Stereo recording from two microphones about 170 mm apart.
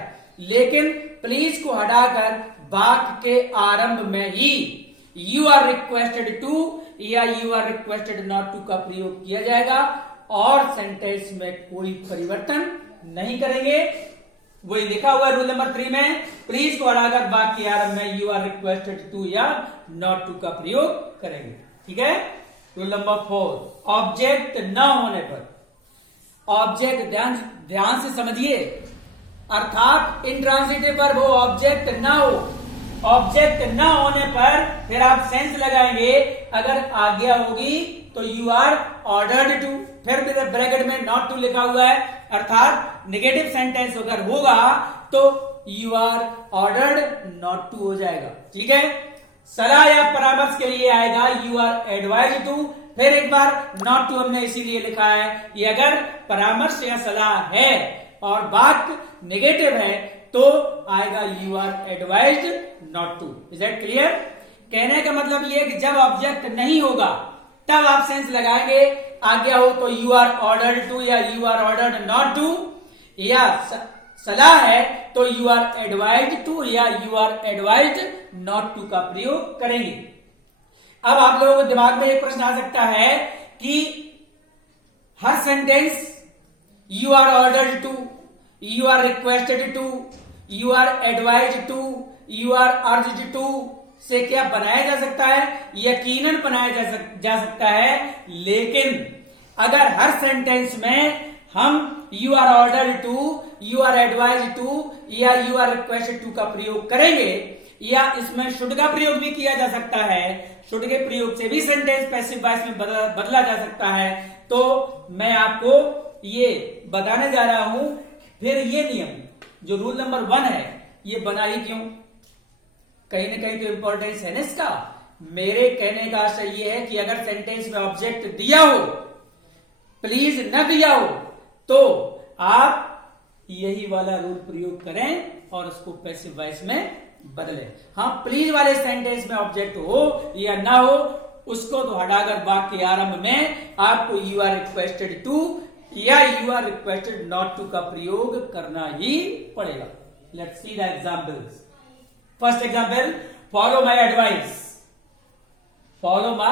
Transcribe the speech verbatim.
लेकिन प्लीज को हटाकर वाक्य के आरंभ में ही यू आर रिक्वेस्टेड टू या you are requested not to का प्रयोग किया जाएगा और सेंटेंस में कोई परिवर्तन नहीं करेंगे। वही लिखा हुआ है रूल नंबर थ्री में, प्लीज को हटाकर वाक्य के आरंभ में यू आर रिक्वेस्टेड टू या नॉट टू का प्रयोग करेंगे। ठीक है। रूल नंबर फोर, ऑब्जेक्ट न होने पर, ऑब्जेक्ट ध्यान ध्यान से समझिए, अर्थात इंट्रांसिटिव वर्ब हो, ऑब्जेक्ट न हो, ऑब्जेक्ट न होने पर फिर आप सेंस लगाएंगे, अगर आज्ञा होगी तो यू आर ऑर्डर्ड टू, फिर ब्रैकेट में नॉट टू लिखा हुआ है, अर्थात नेगेटिव सेंटेंस अगर होगा तो you are ordered not to हो जाएगा। ठीक है। सलाह या परामर्श के लिए आएगा यू आर एडवाइज टू, फिर एक बार नॉट टू हमने इसीलिए लिखा है, ये अगर परामर्श या सलाह है और वाक्य नेगेटिव है तो आएगा you are advised not to. Is that clear? कहने का मतलब ये कि जब ऑब्जेक्ट नहीं होगा तब आप सेंस लगाएंगे, आज्ञा हो तो यू आर ऑर्डर्ड टू या you are ordered not to, या सलाह है तो यू आर एडवाइज्ड टू या you are advised not to का प्रयोग करेंगे। अब आप लोगों के दिमाग में एक प्रश्न आ सकता है कि हर sentence you are ordered to, you are requested to, you are advised to, you are urged to से क्या बनाया जा सकता है? यकीनन बनाया जा, सक, जा सकता है, लेकिन अगर हर सेंटेंस में हम you are ordered to, you are advised to या यू आर रिक्वेस्टेड टू का प्रयोग करेंगे, या इसमें शुड का प्रयोग भी किया जा सकता है, शुड के प्रयोग से भी सेंटेंस पैसिव वॉइस में बदला, बदला जा सकता है, तो मैं आपको ये बताने जा रहा हूं। फिर ये नियम जो रूल नंबर वन है ये बना ही क्यों? कहीं ना कहीं तो इंपॉर्टेंस है ना इसका। मेरे कहने का आशय ये है कि अगर सेंटेंस में ऑब्जेक्ट दिया हो, प्लीज न दिया हो, तो आप यही वाला रूल प्रयोग करें और उसको पैसिव वॉइस में बदलें। हाँ, प्लीज वाले सेंटेंस में ऑब्जेक्ट हो या ना हो, उसको तो हटाकर वाक्य के आरंभ में आपको यू आर रिक्वेस्टेड टू या you are requested not to का प्रयोग करना ही पड़ेगा। Let's see the examples. First example, follow my advice, follow my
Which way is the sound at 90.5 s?
25° right (ahead or behind).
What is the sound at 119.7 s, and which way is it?
Speech, 35° right (ahead or behind).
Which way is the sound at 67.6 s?
35° right (ahead or behind).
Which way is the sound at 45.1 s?
35° right (ahead or behind).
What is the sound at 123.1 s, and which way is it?
Speech, 25° right (ahead or behind).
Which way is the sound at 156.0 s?
30° right (ahead or behind).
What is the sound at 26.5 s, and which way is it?
Speech, 30° right (ahead or behind).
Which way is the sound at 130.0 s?
25° right (ahead or behind).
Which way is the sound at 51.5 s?
30° right (ahead or behind).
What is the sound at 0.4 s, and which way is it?
A man's voice, 25° right (ahead or behind).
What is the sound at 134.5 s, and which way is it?
A man's voice, 35° right (ahead or behind).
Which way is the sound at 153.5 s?
30° right (ahead or behind).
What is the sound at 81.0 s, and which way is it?
A man's voice, 30° right (ahead or behind).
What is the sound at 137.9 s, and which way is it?
A man's voice, 25° right (ahead or behind).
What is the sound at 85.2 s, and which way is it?
A woman's voice, 35° right (ahead or behind).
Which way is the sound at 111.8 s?
35° right (ahead or behind).